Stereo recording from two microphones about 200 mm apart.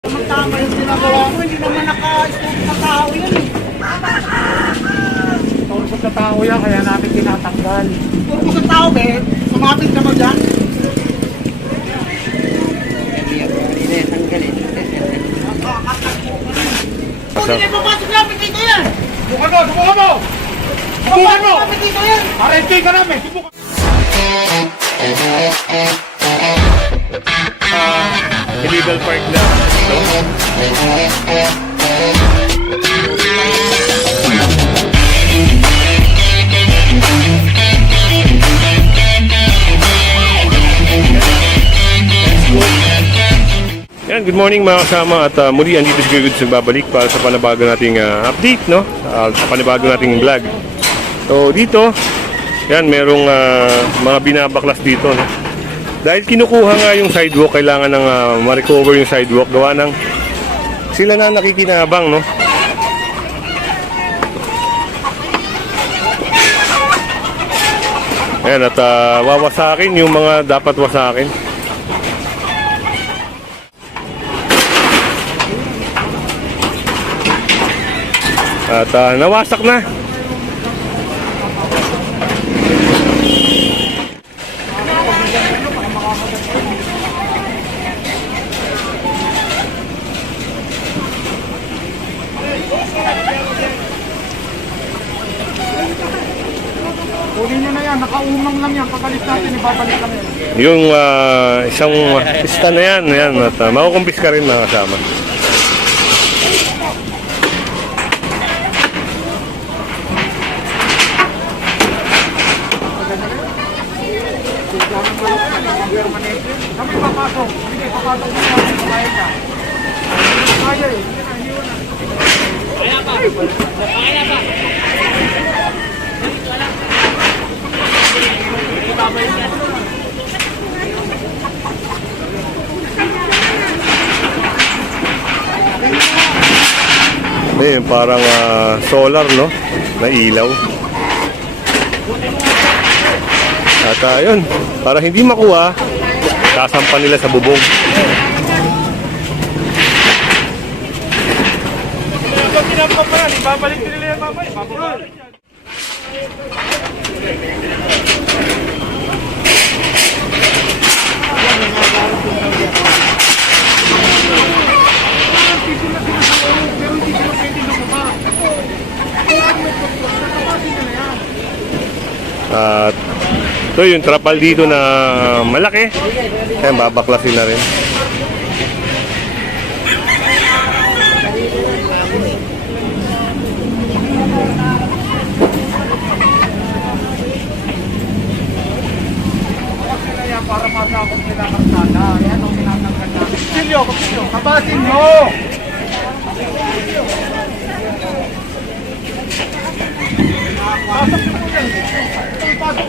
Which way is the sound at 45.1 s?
Centre (ahead or behind).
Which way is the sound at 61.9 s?
5° right (ahead or behind).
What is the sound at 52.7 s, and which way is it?
Speech, centre (ahead or behind).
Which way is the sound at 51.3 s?
15° right (ahead or behind).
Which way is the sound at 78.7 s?
10° right (ahead or behind).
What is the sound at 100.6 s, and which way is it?
Speech, centre (ahead or behind).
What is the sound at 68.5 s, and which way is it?
Speech, 5° right (ahead or behind).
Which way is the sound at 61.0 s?
20° left (ahead or behind).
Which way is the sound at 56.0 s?
10° right (ahead or behind).